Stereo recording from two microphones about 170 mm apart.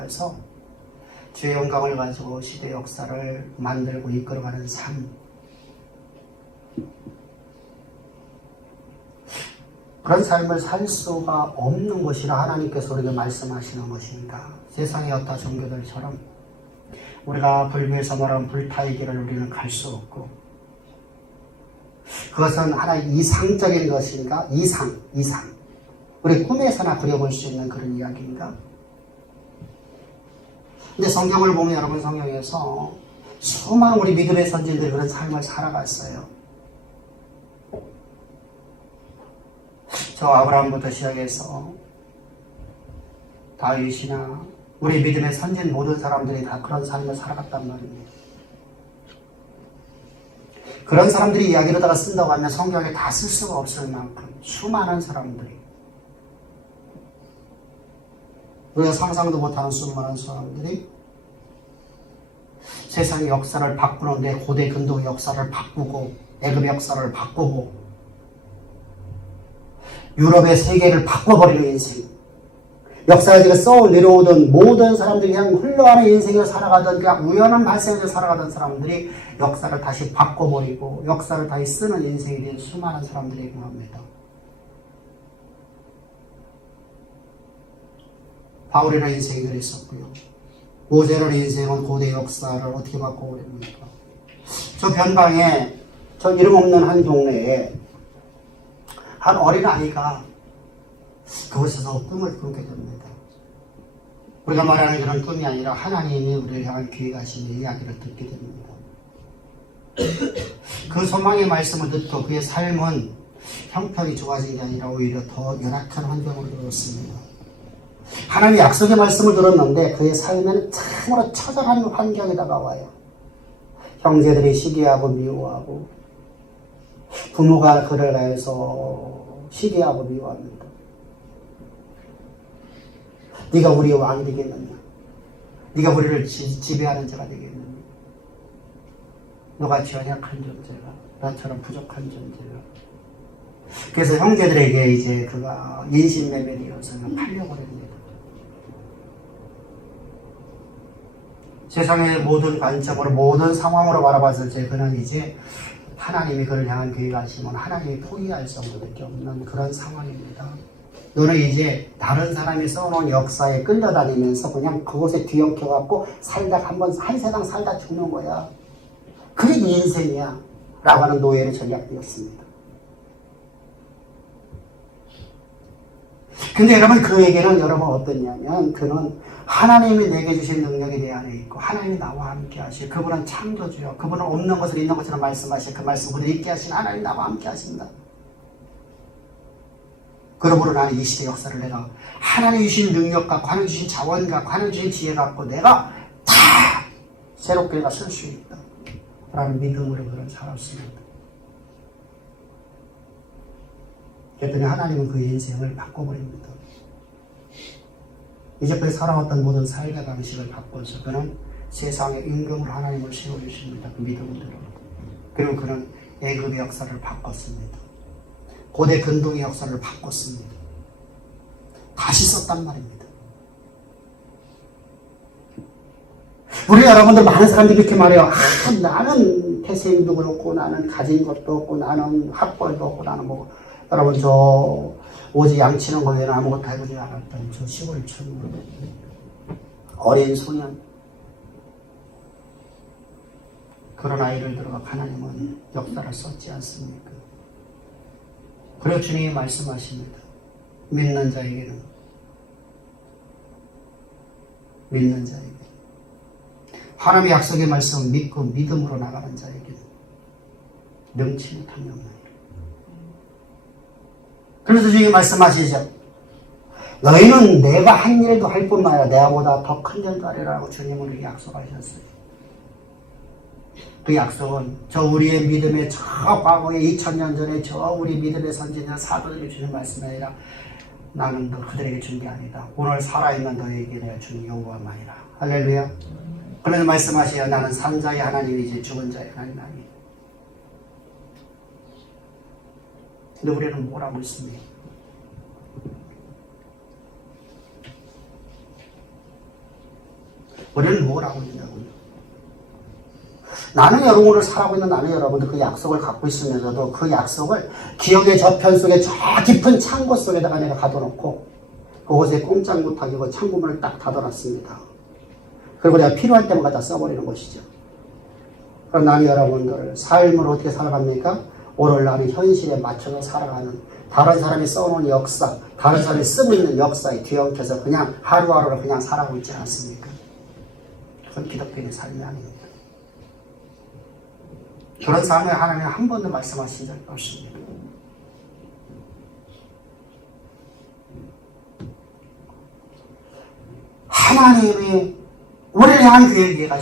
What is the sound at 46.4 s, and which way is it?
Speech, 25° right (ahead or behind).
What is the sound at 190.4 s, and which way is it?
A man's voice, 30° right (ahead or behind).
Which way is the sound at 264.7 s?
30° right (ahead or behind).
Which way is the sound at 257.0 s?
30° right (ahead or behind).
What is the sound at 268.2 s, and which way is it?
A man's voice, 30° right (ahead or behind).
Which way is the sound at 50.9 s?
30° right (ahead or behind).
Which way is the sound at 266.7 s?
30° right (ahead or behind).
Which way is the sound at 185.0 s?
25° right (ahead or behind).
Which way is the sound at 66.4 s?
30° right (ahead or behind).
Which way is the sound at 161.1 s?
30° right (ahead or behind).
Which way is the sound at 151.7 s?
30° right (ahead or behind).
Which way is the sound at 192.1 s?
25° right (ahead or behind).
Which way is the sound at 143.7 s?
30° right (ahead or behind).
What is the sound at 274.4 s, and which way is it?
A man's voice, 30° right (ahead or behind).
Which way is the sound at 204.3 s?
30° right (ahead or behind).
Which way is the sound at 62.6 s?
30° right (ahead or behind).